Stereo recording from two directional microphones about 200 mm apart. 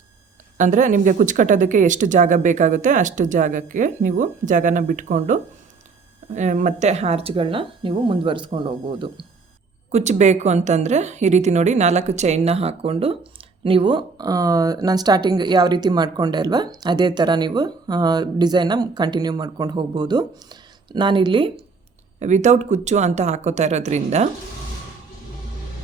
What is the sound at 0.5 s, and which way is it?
Speech, 40° right (ahead or behind).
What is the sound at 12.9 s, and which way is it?
Speech, 30° right (ahead or behind).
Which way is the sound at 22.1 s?
35° right (ahead or behind).